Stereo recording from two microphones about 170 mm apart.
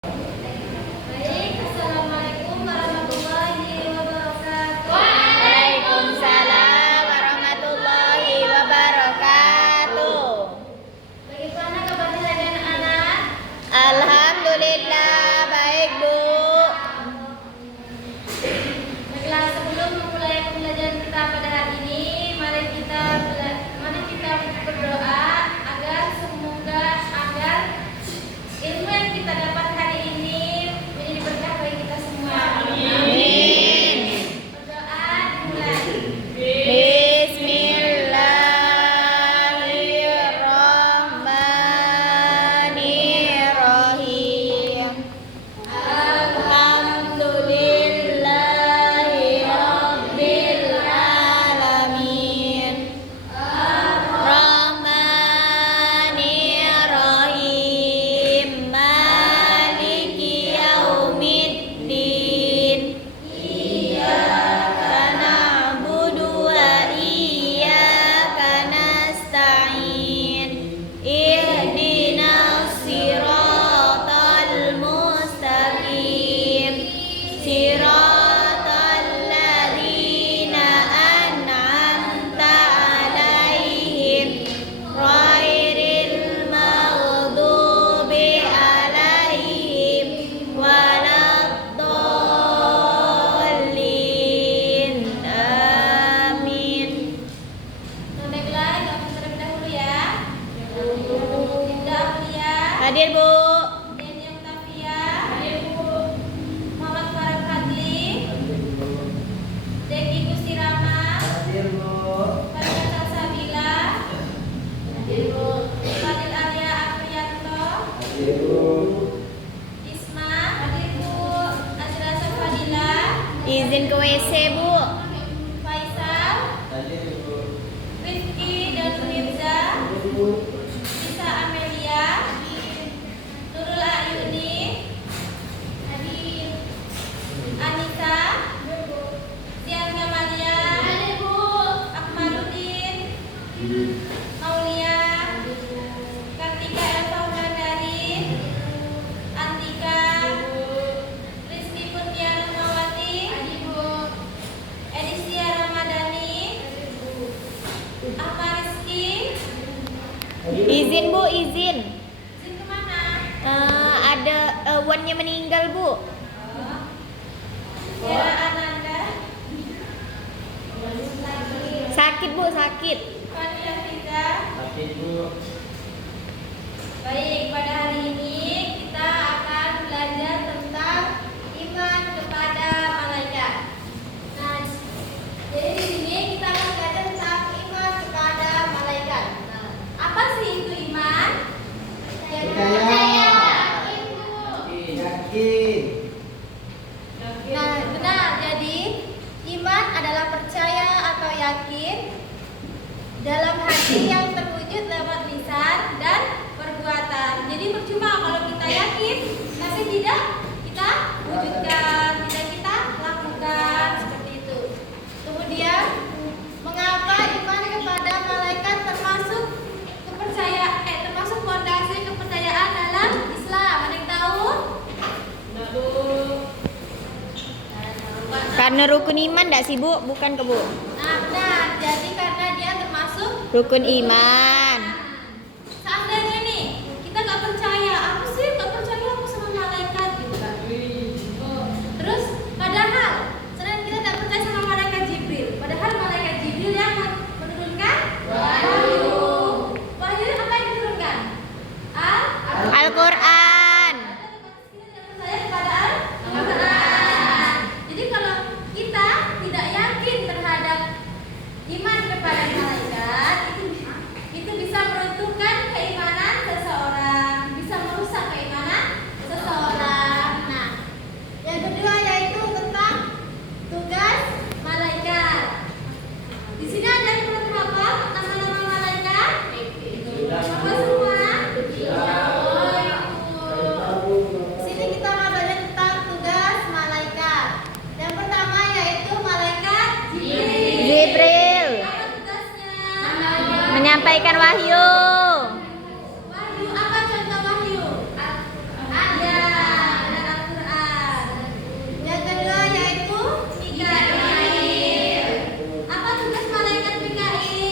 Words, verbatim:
Assalamualaikum warahmatullahi wabarakatuh. Waalaikumsalam warahmatullahi wabarakatuh. Bagaimana kabarnya anak-anak? Alhamdulillah baik, Bu. Baiklah, sebelum memulai pembelajaran kita pada hari ini, mari kita mari kita berdoa agar semoga agar ilmu yang kita dapat hari ini menjadi berkah bagi kita semua. Amin. Berdoa dimulai. Bismillahirrahmanirrahim. Alhamdulillahirabbil alamin. Rahmanirrahim. Maliki yaumiddin. Iyyaka na'budu wa iyyaka nasta'in. Ihdinas siratal mustaqim. Siratal ladzina an'amta 'alaihim ghairil maghdubi 'alaihim waladdallin. Amin. Baiklah, kamu terlebih dahulu ya. Dinda Aulia. Hadir, Bu. Deni Octavia. Hadir, Bu. Muhammad Farah Fadli. Deki Gusti Rama. Hadir, Bu. Fatia Salsabila. Hadir, Bu. Fadil Arya Aprianto. Hadir, Bu. Isma. Hadir, Bu. Azra Safadila. Izin ke W C, Bu. Faisal. Hadir, Bu. Rizky dan Mirza. Lisa Amelia. Nurul Ayuni. Hadir. Anissa. Sian Kamalia. Hadir, Bu. Akmaluddin. Aulia. Kartika Eva Wulandari. Antika. Rizky Kurnia Rahmawati. Hadir, Bu. Edisia Ramadhani. Ahmad Rizky. Izin, Bu, izin. Izin kemana? Eh, ada eh, Wannya meninggal, Bu. Ya Ananda. Sakit Bu, sakit. Fania Fiza. Sakit Bu. Baik, pada hari ini kita akan belajar tentang iman kepada malaikat. Nah, jadi di sini kita akan belajar tentang iman kepada malaikat. Nah, apa sih itu iman? Percaya. Yakin. Nah, benar. Jadi iman adalah percaya atau yakin dalam hati yang terwujud lewat lisan dan perbuatan. Jadi percuma kalau kita yakin tapi tidak kita wujudkan, tidak kita lakukan, seperti itu. Kemudian, mengapa iman kepada malaikat termasuk kepercayaan eh termasuk fondasi kepercayaan dalam Islam? Ada yang tahu? Karena rukun iman enggak sih Bu? Bukan ke Bu? Nah benar, jadi karena dia termasuk rukun iman. Seandainya nih, kita nggak percaya, aku sih nggak percaya aku sama malaikat gitu kan. Terus padahal, sedang kita tidak percaya sama malaikat Jibril. Padahal malaikat Jibril yang menurunkan wahyu. Wahyu apa yang diturunkan? Al-Quran. Kita tidak percaya kepada Al-Quran. Jadi kalau kita tidak yakin terhadap iman kepada malaikat, itu itu bisa meruntuhkan keimanan seseorang, bisa merusak keimanan seseorang. Nah, yang kedua yaitu tentang tugas malaikat. Di sini ada yang perlu apa? Nama-nama malaikat? Apa semua? Di sini kita akan belajar tentang tugas malaikat. Yang pertama yaitu malaikat Jibril. Jibril. Apa tugasnya? Menyampaikan wahyu. Wahyu apa contoh wahyu? Ayat dan Al-Quran. Yang kedua yaitu Mikail. Apa tugas malaikat Mikail?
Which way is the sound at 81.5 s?
40° left (ahead or behind).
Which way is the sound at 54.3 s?
40° left (ahead or behind).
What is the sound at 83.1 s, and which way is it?
Child singing, 40° left (ahead or behind).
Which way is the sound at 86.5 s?
40° left (ahead or behind).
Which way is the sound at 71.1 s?
40° left (ahead or behind).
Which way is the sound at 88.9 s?
40° left (ahead or behind).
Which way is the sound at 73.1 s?
40° left (ahead or behind).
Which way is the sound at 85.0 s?
40° left (ahead or behind).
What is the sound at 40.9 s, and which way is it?
A capella, 50° left (ahead or behind).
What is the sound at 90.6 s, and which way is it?
Carnatic music, 40° left (ahead or behind).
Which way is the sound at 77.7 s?
40° left (ahead or behind).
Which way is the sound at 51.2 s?
35° left (ahead or behind).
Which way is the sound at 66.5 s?
35° left (ahead or behind).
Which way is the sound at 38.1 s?
50° left (ahead or behind).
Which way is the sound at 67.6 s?
40° left (ahead or behind).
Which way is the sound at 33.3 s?
45° left (ahead or behind).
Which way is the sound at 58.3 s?
40° left (ahead or behind).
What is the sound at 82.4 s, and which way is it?
Singing, 40° left (ahead or behind).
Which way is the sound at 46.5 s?
30° left (ahead or behind).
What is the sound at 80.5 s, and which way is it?
Child singing, 40° left (ahead or behind).